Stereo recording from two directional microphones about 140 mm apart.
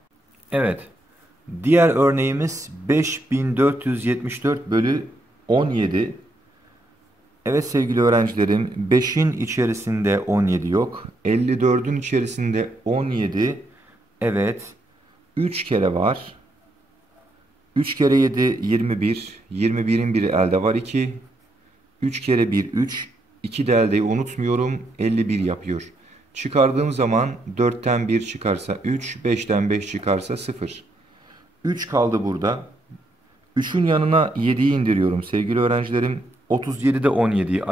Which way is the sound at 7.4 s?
25° right (ahead or behind).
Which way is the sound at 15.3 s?
40° right (ahead or behind).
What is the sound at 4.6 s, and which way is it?
Speech, 35° right (ahead or behind).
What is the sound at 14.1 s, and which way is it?
Speech, 15° right (ahead or behind).